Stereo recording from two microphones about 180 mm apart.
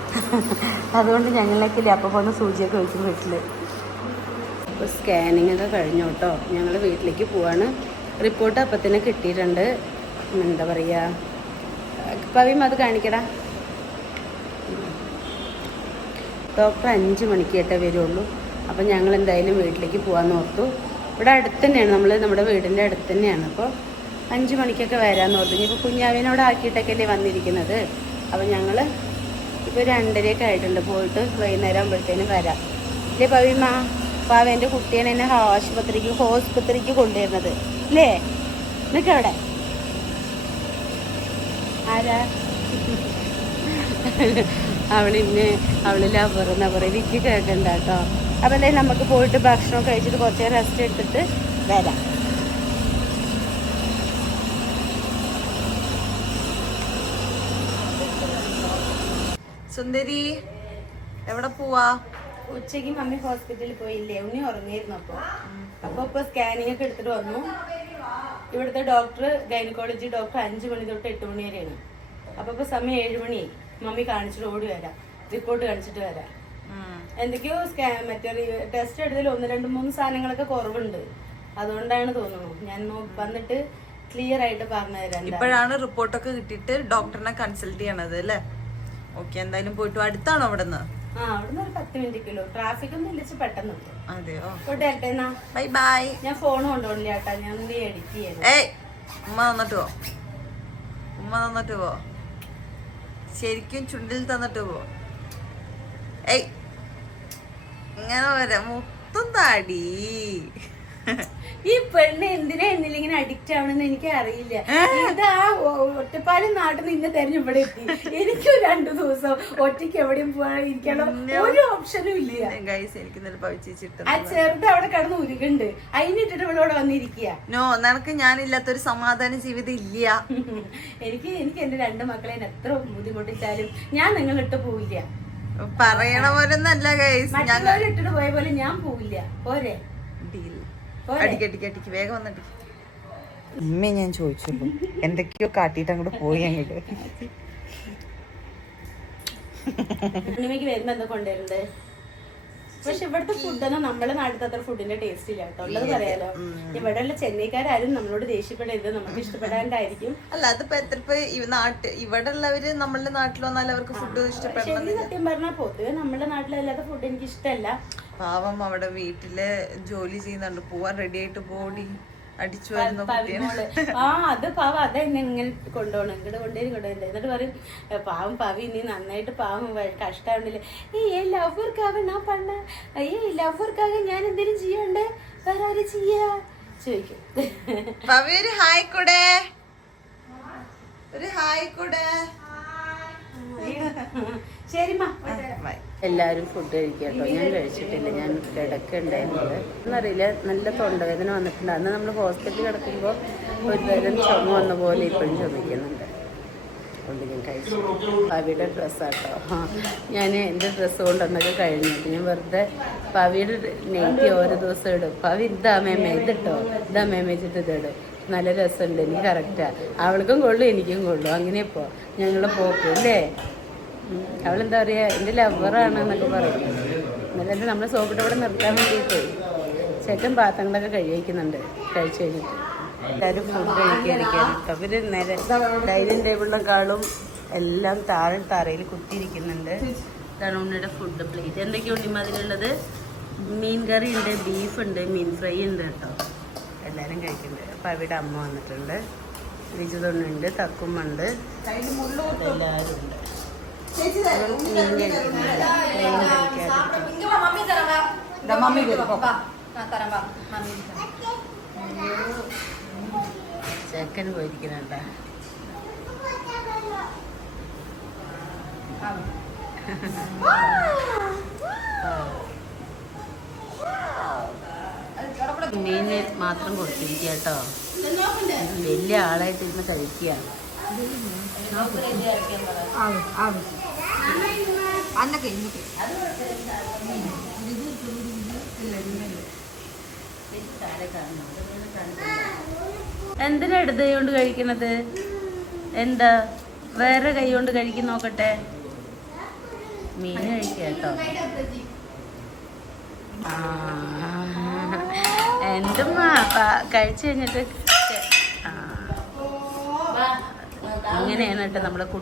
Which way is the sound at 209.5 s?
5° left (ahead or behind).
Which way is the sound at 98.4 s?
5° left (ahead or behind).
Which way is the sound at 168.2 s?
15° left (ahead or behind).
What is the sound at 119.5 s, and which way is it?
A woman's voice, 5° right (ahead or behind).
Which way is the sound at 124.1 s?
Centre (ahead or behind).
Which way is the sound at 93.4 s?
10° right (ahead or behind).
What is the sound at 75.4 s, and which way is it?
A woman's voice, 5° right (ahead or behind).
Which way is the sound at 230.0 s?
10° left (ahead or behind).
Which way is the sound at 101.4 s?
Centre (ahead or behind).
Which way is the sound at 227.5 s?
5° left (ahead or behind).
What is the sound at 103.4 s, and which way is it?
A woman's voice, 5° left (ahead or behind).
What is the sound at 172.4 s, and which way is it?
A woman's voice, centre (ahead or behind).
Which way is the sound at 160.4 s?
15° left (ahead or behind).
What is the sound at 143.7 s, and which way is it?
Speech, 20° left (ahead or behind).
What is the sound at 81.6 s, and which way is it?
A woman's voice, 5° right (ahead or behind).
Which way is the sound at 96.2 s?
10° right (ahead or behind).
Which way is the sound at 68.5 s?
5° right (ahead or behind).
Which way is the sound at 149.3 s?
Centre (ahead or behind).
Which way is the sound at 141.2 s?
5° right (ahead or behind).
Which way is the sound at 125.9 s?
Centre (ahead or behind).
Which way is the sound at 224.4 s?
5° left (ahead or behind).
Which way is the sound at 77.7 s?
5° right (ahead or behind).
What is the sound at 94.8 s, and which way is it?
A woman's voice, 5° right (ahead or behind).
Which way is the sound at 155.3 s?
5° right (ahead or behind).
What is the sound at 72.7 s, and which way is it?
A woman's voice, 10° right (ahead or behind).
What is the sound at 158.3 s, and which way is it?
A woman's voice, 5° right (ahead or behind).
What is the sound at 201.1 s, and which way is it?
A woman's voice, 10° left (ahead or behind).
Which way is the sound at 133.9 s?
Centre (ahead or behind).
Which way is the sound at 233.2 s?
15° right (ahead or behind).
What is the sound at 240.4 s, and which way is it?
A woman's voice, 5° right (ahead or behind).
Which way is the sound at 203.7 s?
10° left (ahead or behind).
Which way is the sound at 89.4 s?
Centre (ahead or behind).